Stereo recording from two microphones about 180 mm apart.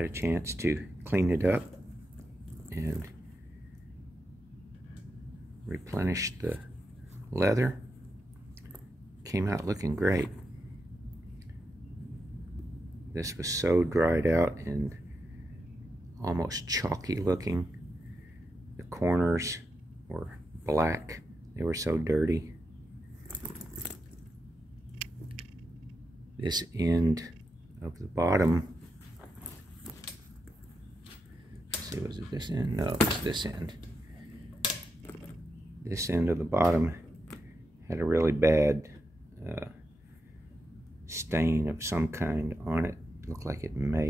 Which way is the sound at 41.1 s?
15° right (ahead or behind).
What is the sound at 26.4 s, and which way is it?
Speech, 20° right (ahead or behind).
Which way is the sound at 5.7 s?
15° right (ahead or behind).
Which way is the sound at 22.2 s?
15° right (ahead or behind).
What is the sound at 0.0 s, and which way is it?
Speech, 10° right (ahead or behind).